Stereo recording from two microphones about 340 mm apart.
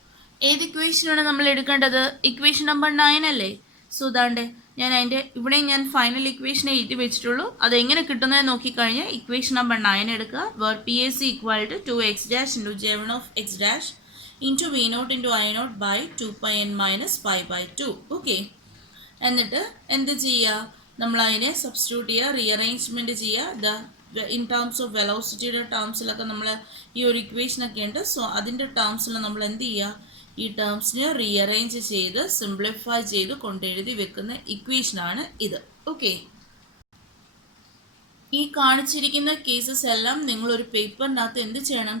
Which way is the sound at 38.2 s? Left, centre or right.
Centre.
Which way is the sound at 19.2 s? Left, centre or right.
Centre.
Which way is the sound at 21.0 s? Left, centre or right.
Centre.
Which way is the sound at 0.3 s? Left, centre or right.
Centre.